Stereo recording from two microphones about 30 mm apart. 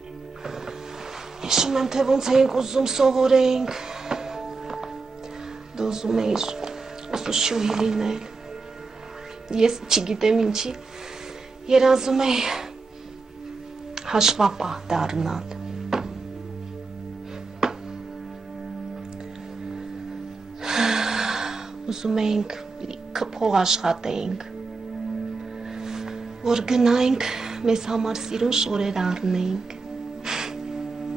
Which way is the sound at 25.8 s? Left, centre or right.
Centre.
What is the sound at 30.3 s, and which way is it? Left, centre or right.
Music, centre.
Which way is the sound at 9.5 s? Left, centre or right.
Centre.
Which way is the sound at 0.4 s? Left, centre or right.
Centre.